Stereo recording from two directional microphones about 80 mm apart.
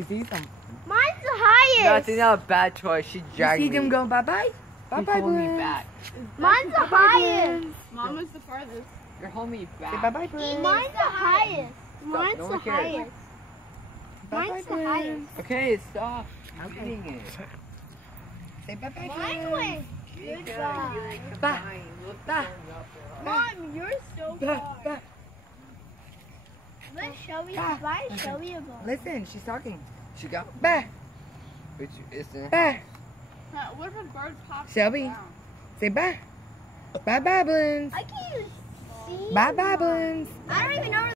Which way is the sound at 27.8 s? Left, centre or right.
Left.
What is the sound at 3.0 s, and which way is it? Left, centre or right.
Speech, left.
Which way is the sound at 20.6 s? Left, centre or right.
Centre.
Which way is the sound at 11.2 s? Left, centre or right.
Right.